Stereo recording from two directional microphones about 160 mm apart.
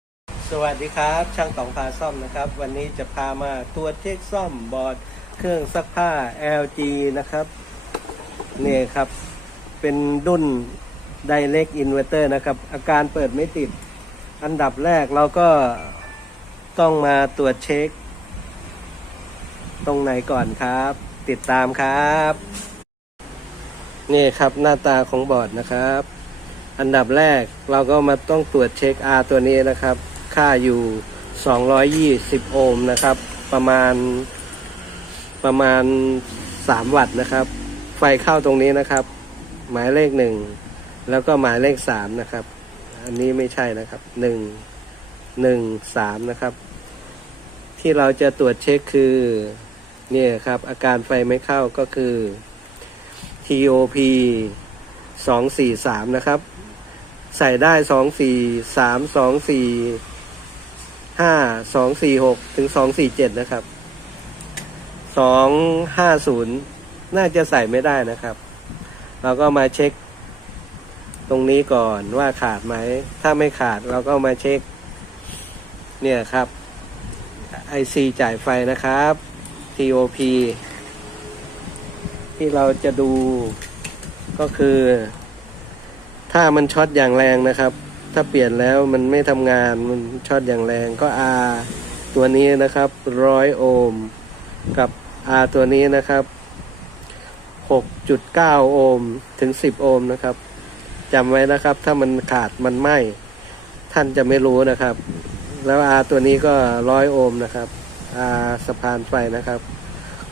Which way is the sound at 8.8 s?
5° left (ahead or behind).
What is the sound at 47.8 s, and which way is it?
Speech, 15° right (ahead or behind).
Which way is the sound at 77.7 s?
Centre (ahead or behind).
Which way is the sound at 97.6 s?
15° right (ahead or behind).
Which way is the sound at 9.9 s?
20° left (ahead or behind).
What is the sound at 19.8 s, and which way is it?
Speech, 15° left (ahead or behind).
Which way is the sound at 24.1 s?
20° right (ahead or behind).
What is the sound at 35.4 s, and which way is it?
Speech, 10° right (ahead or behind).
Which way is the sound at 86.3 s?
20° right (ahead or behind).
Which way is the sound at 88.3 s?
25° right (ahead or behind).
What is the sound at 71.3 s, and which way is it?
Speech, 15° right (ahead or behind).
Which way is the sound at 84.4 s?
5° right (ahead or behind).